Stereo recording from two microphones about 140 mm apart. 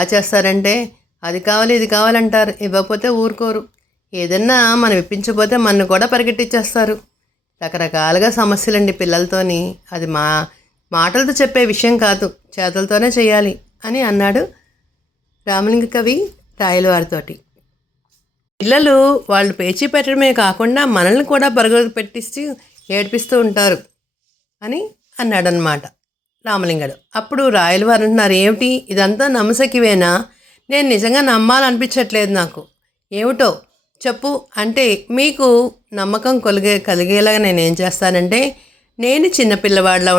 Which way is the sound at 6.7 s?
25° left (ahead or behind).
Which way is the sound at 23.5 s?
25° left (ahead or behind).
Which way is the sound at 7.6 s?
15° left (ahead or behind).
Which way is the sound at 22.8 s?
15° left (ahead or behind).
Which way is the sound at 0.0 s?
10° left (ahead or behind).